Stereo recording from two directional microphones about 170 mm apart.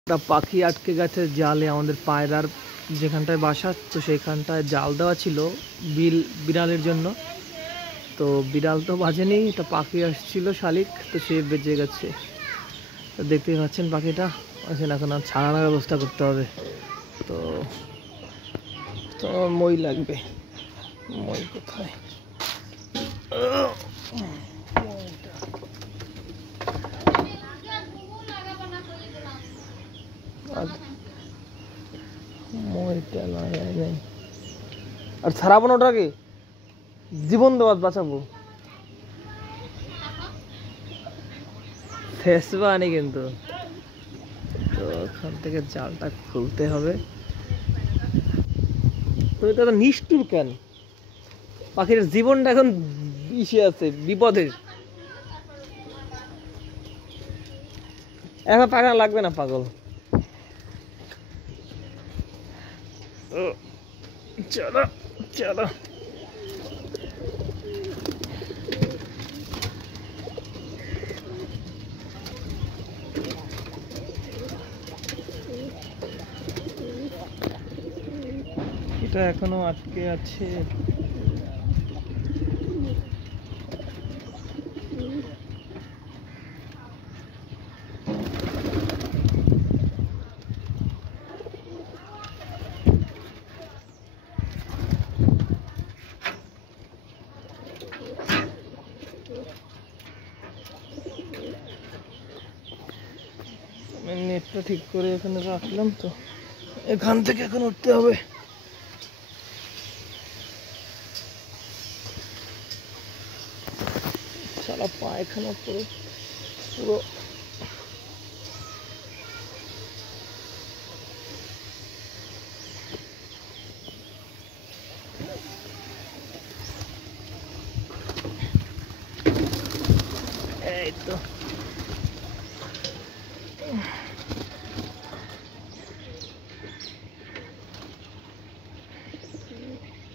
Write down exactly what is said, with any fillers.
একটা পাখি আটকে গেছে জালে, আমাদের পায়রার যেখানটায় বাসা, তো সেইখানটায় জাল দেওয়া ছিল বিল বিড়ালের জন্য। তো বিড়াল তো বাজেনি, এটা পাখি আসছিল শালিক, তো সে বেঁচে গেছে। তো দেখতেই পাচ্ছেন পাখিটা আছে, এখন আর ছাড়ানোর ব্যবস্থা করতে হবে। তো তো মই লাগবে, মই কোথায়? মইটা লাগাই নাই, আর ছাড়াবো না ওটাকে, জীবন দেওয়া বাঁচাবো। ফেসবা আনি কিন্তু, তো ওখান থেকে জালটা খুলতে হবে। তো এটা তো নিষ্ঠুর কেন, পাখির জীবনটা এখন ইসে আছে, বিপদের। এখন পাখা লাগবে না পাগল। চলো চলো, এটা এখনো আটকে আছে। নেটটা ঠিক করে এখানে রাখলাম, তো এখান থেকে এখন উঠতে হবে। সারা পায়খানা পুরো পুরো এই তো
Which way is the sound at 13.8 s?
10° right (ahead or behind).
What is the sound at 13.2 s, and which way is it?
Speech, 25° right (ahead or behind).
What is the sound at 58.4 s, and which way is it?
Speech, 30° left (ahead or behind).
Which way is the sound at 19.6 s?
30° left (ahead or behind).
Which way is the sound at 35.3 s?
30° left (ahead or behind).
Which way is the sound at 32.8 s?
10° left (ahead or behind).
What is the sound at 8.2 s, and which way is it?
Speech, 20° right (ahead or behind).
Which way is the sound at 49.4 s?
10° left (ahead or behind).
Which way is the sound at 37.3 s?
35° left (ahead or behind).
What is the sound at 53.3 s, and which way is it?
Speech, 40° left (ahead or behind).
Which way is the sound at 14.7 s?
30° right (ahead or behind).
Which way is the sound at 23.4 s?
10° left (ahead or behind).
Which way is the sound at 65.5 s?
15° left (ahead or behind).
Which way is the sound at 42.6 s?
5° right (ahead or behind).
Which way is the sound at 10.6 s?
10° right (ahead or behind).